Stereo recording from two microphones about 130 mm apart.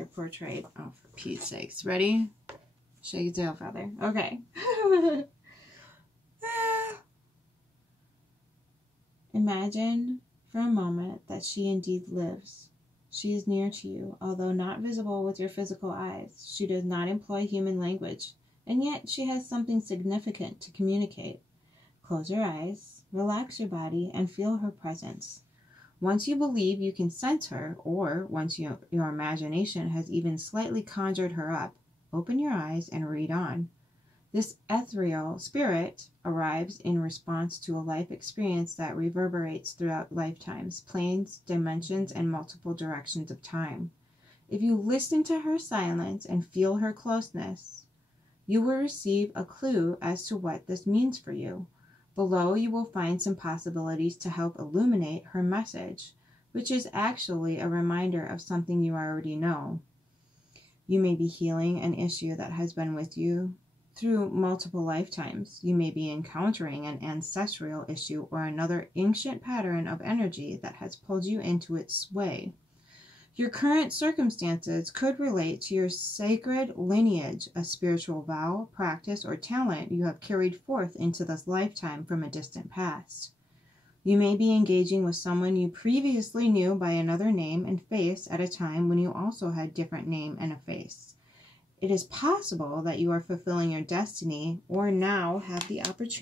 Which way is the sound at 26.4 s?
10° right (ahead or behind).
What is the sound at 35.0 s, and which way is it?
Speech, 10° right (ahead or behind).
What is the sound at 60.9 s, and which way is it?
Speech, 10° right (ahead or behind).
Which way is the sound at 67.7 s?
10° right (ahead or behind).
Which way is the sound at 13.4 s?
15° right (ahead or behind).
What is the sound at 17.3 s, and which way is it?
Speech, 15° right (ahead or behind).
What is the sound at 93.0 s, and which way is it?
Speech, 35° right (ahead or behind).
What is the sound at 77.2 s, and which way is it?
Speech, 10° right (ahead or behind).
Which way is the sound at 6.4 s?
15° right (ahead or behind).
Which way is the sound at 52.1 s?
10° right (ahead or behind).